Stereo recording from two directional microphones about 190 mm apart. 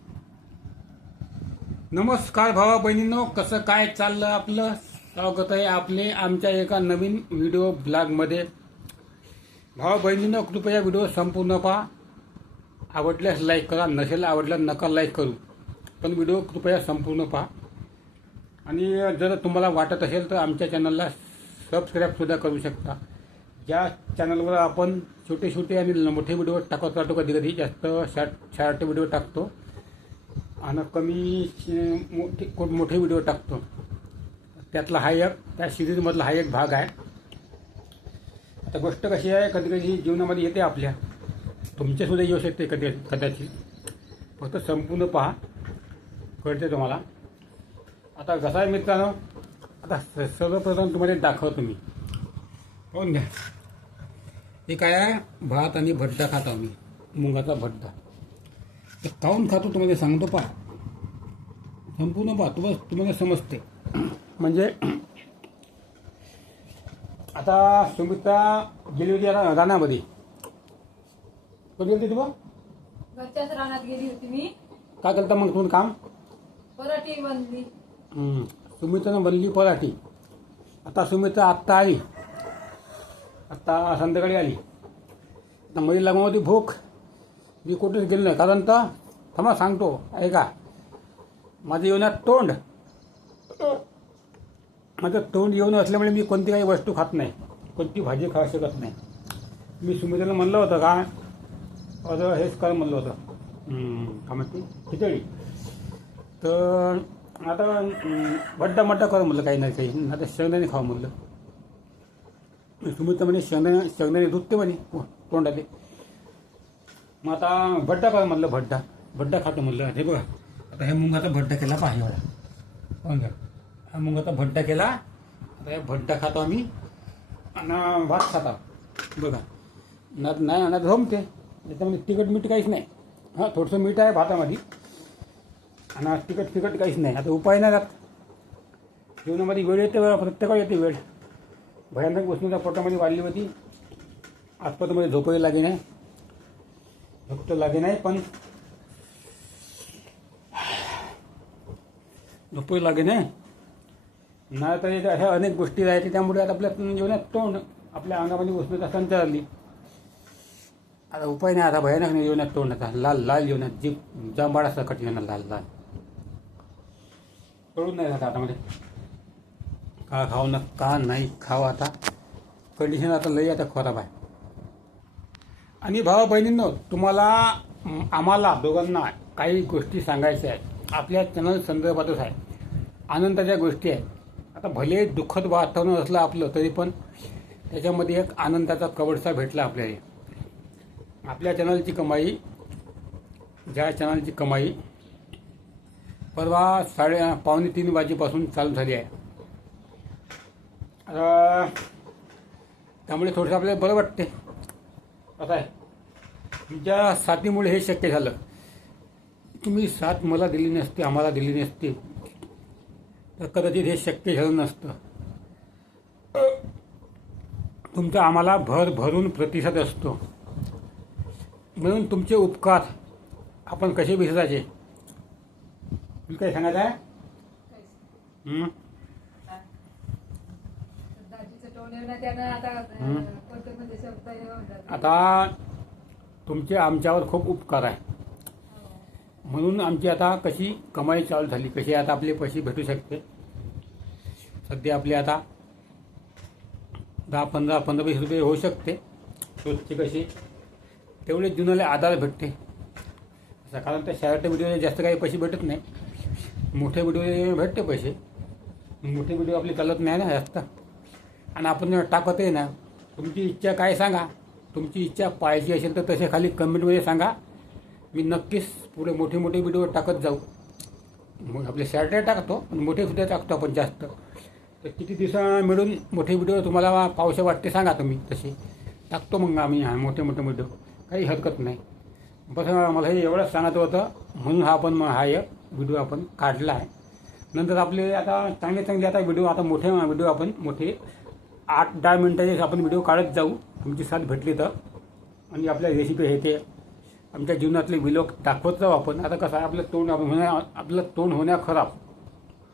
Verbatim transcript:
नमस्कार भावा बहिणींनो, कसं काय चाललं आपलं. स्वागत आहे आपले आमच्या एका नवीन व्हिडिओ ब्लॉगमध्ये. भावा बहिणींनो, कृपया व्हिडिओ संपूर्ण पहा. आवडल्यास लाईक करा, नसेल आवडल्यास नका लाईक करू, पण व्हिडिओ कृपया संपूर्ण पहा. आणि जर तुम्हाला वाटत असेल तर आमच्या चॅनलला सबस्क्राईबसुद्धा करू शकता. या चॅनलवर आपण छोटे छोटे आणि मोठे व्हिडिओ टाकत राहतो. कधी कधी जास्त शॉर्ट शॉर्ट व्हिडिओ टाकतो आणि कमी मोठे मोठे व्हिडिओ टाकतो. त्यातला हा एक त्या सिरीजमधला हा एक भाग आहे. आता गोष्ट कशी आहे, कधी कधी जीवनामध्ये येते आपल्या, तुमच्यासुद्धा येऊ शकते कधी कदाचित. फक्त संपूर्ण पहा, कळते तुम्हाला. आता कसं आहे मित्रांनो, आता सर्वप्रथम तुम्हाला दाखवतो मी. पाहून घ्या, हे काय आहे, भात आणि भड्डा खातो मी, मुगाचा भड्डा. तर काऊन खातो तुम्हाला सांगतो, पहा संपूर्ण पहा, तुम्हाला तुम्हाला समजते. म्हणजे आता सुमित्रा गेली होती रानामध्ये. कधी गेली होती तुम्हाला? घरच्याच रानात गेली होती मी. काय करता मग तुम्ही काम? पराठी बनली. सुमित्रानं बनली पराठी. आता सुमित्रा आत्ता आली, आत्ता संध्याकाळी आली. आता मध्ये लागून होती भूक, मी कुठेच गेलो नाही. कारण तर थांबा सांगतो, ऐका. माझं येऊन तोंड माझं तोंड येऊन असल्यामुळे मी कोणती काही वस्तू खात नाही, कोणती भाजी खाऊ शकत नाही. मी सुमित्राला म्हणलं होतं का, अरे हेच कर म्हणलं होतं, का म्हणते खिचडी. तर आता भड्डा मड्डा कर म्हणलं, काही नाही काही. आता शेंगदाणे खाऊ म्हणलं. सुमित्रा म्हणे शेंगदाणे शेंगदाणे धुतते म्हणे तोंडाले. मग आता भड्डा कर म्हणलं, भड्डा भड्डा खातो म्हणलं. हे बघा, आता ह्या मुंगाचा भड्डा केला पाहिजे मला. पाहून घ्या, हा मुंगाचा भड्डा केला. आता हे भड्डा खातो आम्ही आणि भात खाता. बघा ना, नाही आणा झोमते. याच्यामध्ये तिखट मीठ काहीच नाही. हां, थोडंसं मीठ आहे भातामध्ये आणि तिखट तिखट काहीच नाही. आता उपाय नाही राहत. जीवनामध्ये वेळ येते, प्रत्येकाला येते वेळ. भयानक उष्णता पोटामध्ये वाढली होती. आजपर्यंतमध्ये झोपही लागे नाही, झोप तर लागे नाही पण झोपही लागे नाही. ना तर अशा अनेक गोष्टी राहायच्या, त्यामुळे आता आपल्या जीवनात तोंड आपल्या अंगामध्ये उष्णता संचारली. आता उपाय नाही, आता भयानक नाही जीवनात तोंड, आता लाल लाल जीवनात जी जांभाळ असं कठीण होणार, लाल लाल कळून नाही राहता आता मध्ये का खाऊ ना का नाही खावं. आता कंडिशन आता लई आता खराब आहे. आणि भावा बहिणींनो, तुम्हाला आम्हाला दोघांना काही गोष्टी सांगायच्या आहेत, आपल्या चॅनल संदर्भातच आहे, आनंदाच्या गोष्टी आहेत. आता भले दुःखद वातावरण असलं आपलं, तरी पण त्याच्यामध्ये एक आनंदाचा कवडसा भेटला आपल्याला. आपल्या चॅनलची कमाई, ज्या चॅनलची कमाई परवा साडे पावणे तीन वाजेपासून चालू झाली आहे. त्यामुळे थोडंसं आपल्याला बरं वाटते. असं आहे, तुमच्या साथीमुळे हे शक्य झालं. तुम्ही साथ मला दिली नसती, आम्हाला दिली नसती, तर कदाचित हे शक्य झालं नसतं. तुमचा आम्हाला भर भरून प्रतिसाद असतो, म्हणून तुमचे उपकार आपण कसे विसरायचे. तुला काय सांगायचं आहे? आता तुमचे आमच्यावर खूप उपकार आहे, म्हणून आमची आता कशी कमाई चालू झाली, कशी आता आपले पैसे भेटू शकते. सध्या आपले आता दहा पंधरा पंधरा वीस रुपये होऊ शकते रोजची, कशी तेवढे जुन्याला आधार भेटते. असं कारण त्या शॉर्ट व्हिडिओला जास्त काही पैसे भेटत नाही, मोठे व्हिडिओ भेटते पैसे. मोठे व्हिडिओ आपले चालत नाही ना जास्त, आणि आपण टाकत आहे ना. तुमची इच्छा काय सांगा, तुमची इच्छा पाहिजे असेल तर तसे खाली कमेंटमध्ये सांगा, मी नक्कीच पुढे मोठे मोठे व्हिडिओ टाकत जाऊ. मग आपले शॉर्ट टाकतो, पण मोठे सुद्धा टाकतो आपण जास्त. तर किती दिवसा मिळून मोठे व्हिडिओ तुम्हाला पावशे वाटते सांगा, तुम्ही तसे टाकतो मग आम्ही हा मोठे मोठे व्हिडिओ, काही हरकत नाही. बस मला हे एवढंच सांगायचं होतं, म्हणून हा आपण हा एक व्हिडिओ आपण काढला आहे. नंतर आपले आता चांगले चांगले आता व्हिडिओ, आता मोठे व्हिडिओ आपण मोठे आठ दहा मिनटाचे आपण व्हिडिओ काढत जाऊ, तुमची साथ भेटली तर. आणि आपल्या रेसिपी हे ते आमच्या जीवनातले व्हिडिओ दाखवत जाऊ आपण. आता कसं आहे, आपलं तोंड आपलं तोंड होण्या खराब,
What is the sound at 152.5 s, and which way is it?
A man's voice, 30° left (ahead or behind).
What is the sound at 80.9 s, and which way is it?
Speech, 20° left (ahead or behind).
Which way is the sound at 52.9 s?
45° left (ahead or behind).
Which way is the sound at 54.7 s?
55° left (ahead or behind).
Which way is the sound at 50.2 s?
15° left (ahead or behind).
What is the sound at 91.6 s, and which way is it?
Speech, 15° left (ahead or behind).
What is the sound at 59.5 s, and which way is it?
Speech, 45° left (ahead or behind).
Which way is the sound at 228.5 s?
10° left (ahead or behind).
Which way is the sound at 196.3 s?
15° left (ahead or behind).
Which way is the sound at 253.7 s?
10° left (ahead or behind).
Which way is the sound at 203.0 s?
10° left (ahead or behind).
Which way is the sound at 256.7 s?
10° left (ahead or behind).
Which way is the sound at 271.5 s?
5° left (ahead or behind).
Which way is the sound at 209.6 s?
10° left (ahead or behind).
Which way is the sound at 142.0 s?
15° left (ahead or behind).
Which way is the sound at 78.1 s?
25° left (ahead or behind).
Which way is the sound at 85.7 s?
25° left (ahead or behind).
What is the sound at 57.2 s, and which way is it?
Speech, 30° left (ahead or behind).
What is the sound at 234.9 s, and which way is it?
Speech, 15° left (ahead or behind).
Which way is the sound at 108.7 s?
15° left (ahead or behind).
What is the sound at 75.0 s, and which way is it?
Speech, 25° left (ahead or behind).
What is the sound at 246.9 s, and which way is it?
A man's voice, 10° left (ahead or behind).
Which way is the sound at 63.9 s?
15° left (ahead or behind).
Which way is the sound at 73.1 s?
10° right (ahead or behind).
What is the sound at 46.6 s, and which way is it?
A man's voice, 5° left (ahead or behind).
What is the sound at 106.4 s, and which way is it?
Speech, 15° left (ahead or behind).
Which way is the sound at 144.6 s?
15° left (ahead or behind).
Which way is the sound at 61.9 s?
45° left (ahead or behind).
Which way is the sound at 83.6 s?
15° left (ahead or behind).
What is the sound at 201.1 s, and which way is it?
A man's voice, centre (ahead or behind).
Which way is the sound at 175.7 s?
15° left (ahead or behind).